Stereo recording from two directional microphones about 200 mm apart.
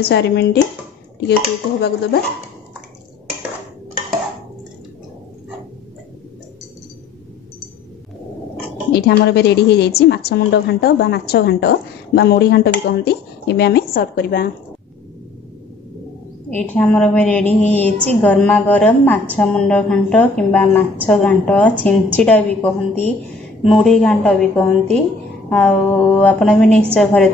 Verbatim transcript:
चार मिनिट टिके कुक होबाक देबा। ये आमर ए रेडी हो जाइए माछ मुंड घांट बा माछ घांट बा मुढ़ी घांट भी कहती। एबे आमे सर्व करबा। ये आमर ए रेडी हो जाइए गरमा गरम माछ मुंड घांट किंबा माछ घांट छिंचिड़ा भी कहती मुढ़ी घांट भी कहती। आप भी निश्चय घरे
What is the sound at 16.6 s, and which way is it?
A woman's voice, 5° left (ahead or behind).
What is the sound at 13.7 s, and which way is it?
A woman's voice, 50° left (ahead or behind).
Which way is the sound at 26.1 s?
5° left (ahead or behind).